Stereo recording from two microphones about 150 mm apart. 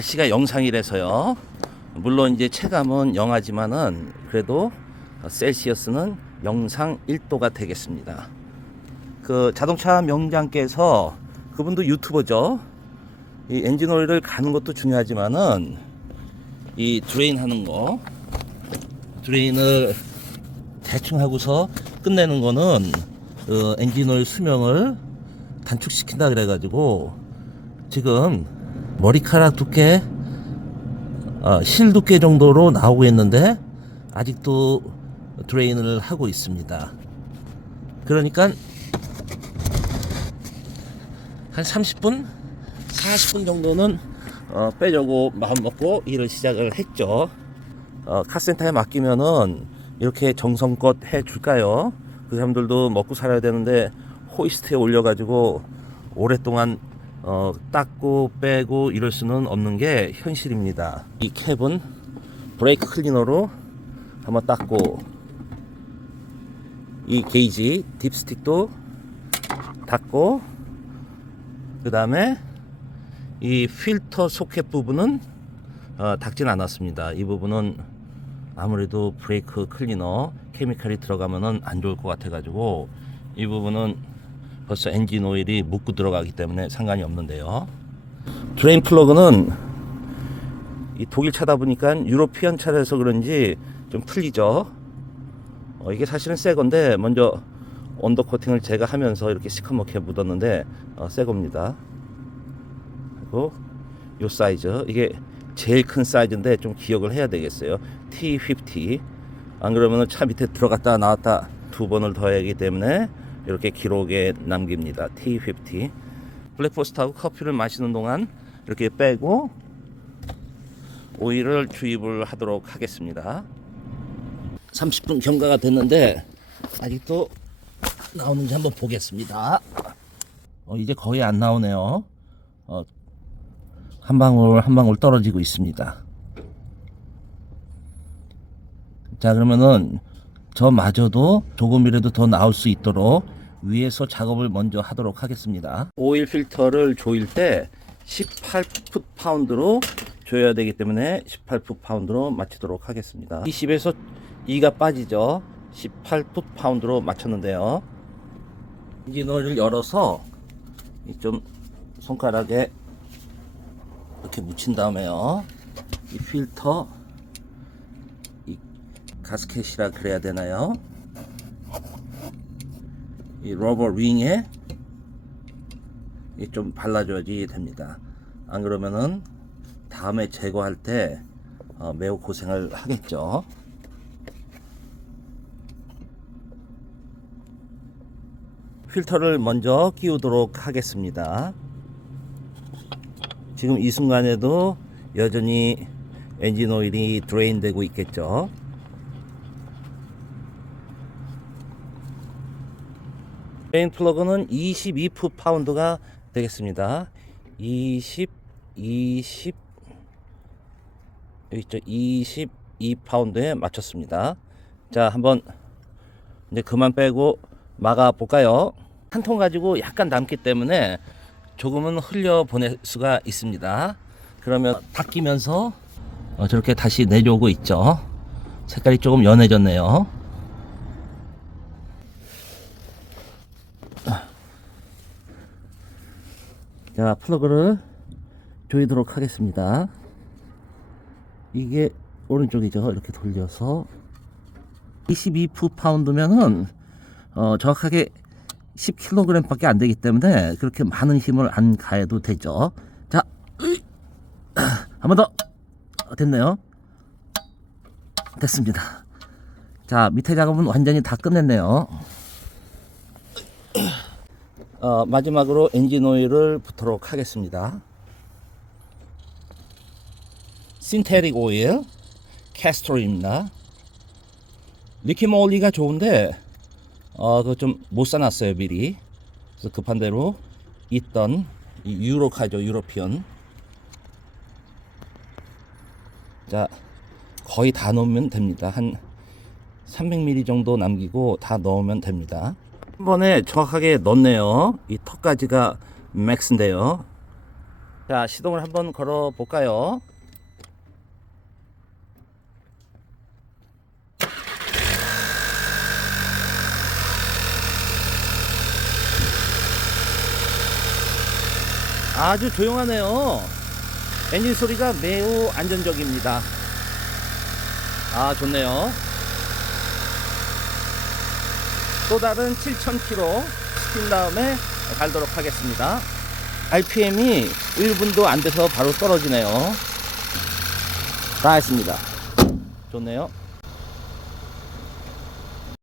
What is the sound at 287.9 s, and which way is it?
A man's voice, 40° right (ahead or behind).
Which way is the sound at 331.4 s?
15° right (ahead or behind).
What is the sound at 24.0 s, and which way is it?
Speech, 30° right (ahead or behind).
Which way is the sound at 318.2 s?
10° right (ahead or behind).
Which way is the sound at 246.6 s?
30° left (ahead or behind).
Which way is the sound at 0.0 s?
Centre (ahead or behind).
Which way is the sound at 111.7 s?
10° right (ahead or behind).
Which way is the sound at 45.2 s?
55° right (ahead or behind).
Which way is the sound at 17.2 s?
55° right (ahead or behind).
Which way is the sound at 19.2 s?
90° right.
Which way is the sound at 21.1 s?
45° right (ahead or behind).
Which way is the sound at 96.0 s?
5° right (ahead or behind).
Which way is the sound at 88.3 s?
35° right (ahead or behind).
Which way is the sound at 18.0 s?
90° left.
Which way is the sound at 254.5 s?
25° left (ahead or behind).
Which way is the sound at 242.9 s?
15° left (ahead or behind).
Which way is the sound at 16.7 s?
35° right (ahead or behind).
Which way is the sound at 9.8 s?
10° left (ahead or behind).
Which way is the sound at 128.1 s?
90° right.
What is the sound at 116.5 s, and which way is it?
Speech, centre (ahead or behind).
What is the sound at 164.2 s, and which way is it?
Speech, 25° right (ahead or behind).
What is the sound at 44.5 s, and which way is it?
Speech, 20° right (ahead or behind).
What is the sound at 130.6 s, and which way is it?
Speech, 20° right (ahead or behind).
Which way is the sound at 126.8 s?
60° right (ahead or behind).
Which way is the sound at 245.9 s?
20° left (ahead or behind).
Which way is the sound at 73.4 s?
Centre (ahead or behind).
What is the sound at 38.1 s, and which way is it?
A man's voice, 30° right (ahead or behind).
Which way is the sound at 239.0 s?
15° left (ahead or behind).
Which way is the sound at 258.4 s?
25° left (ahead or behind).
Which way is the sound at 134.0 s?
20° right (ahead or behind).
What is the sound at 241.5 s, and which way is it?
Speech, 20° left (ahead or behind).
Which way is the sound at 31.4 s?
30° right (ahead or behind).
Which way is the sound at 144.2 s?
25° right (ahead or behind).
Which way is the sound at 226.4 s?
Centre (ahead or behind).